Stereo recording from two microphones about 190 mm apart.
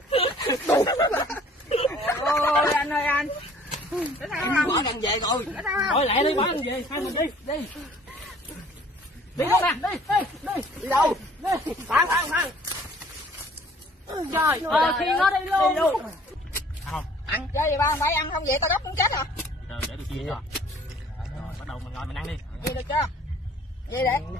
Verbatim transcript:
Ôi anh ơi anh. Để sao không? Bỏ anh về rồi. Để sao không? Thôi lẹ đi, bỏ anh về, hai mình đi, đi. Đi đâu nè, đi, đi, đi. Đi đâu? Đi. Khoan, khoan, khoan. Trời ơi, khi nó đi luôn. Đi luôn. Không. Ăn chơi gì ba, không phải ăn không vậy tao đốc cũng chết à. Rồi để tôi chia cho. Rồi bắt đầu mình ngồi mình ăn đi. Vậy được chưa? Vậy để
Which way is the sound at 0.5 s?
15° left (ahead or behind).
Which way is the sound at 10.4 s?
10° right (ahead or behind).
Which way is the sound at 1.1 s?
10° left (ahead or behind).